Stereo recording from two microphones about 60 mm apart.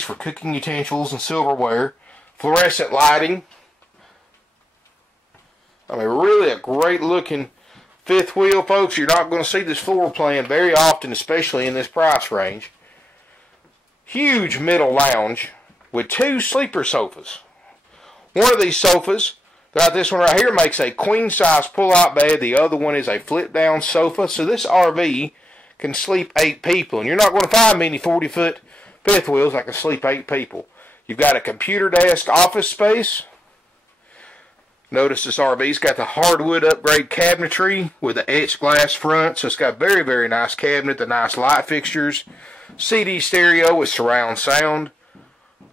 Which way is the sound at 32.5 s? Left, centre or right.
Left.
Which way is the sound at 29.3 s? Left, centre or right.
Left.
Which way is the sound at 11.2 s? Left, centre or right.
Left.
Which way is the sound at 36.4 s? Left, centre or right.
Centre.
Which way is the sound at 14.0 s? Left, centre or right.
Left.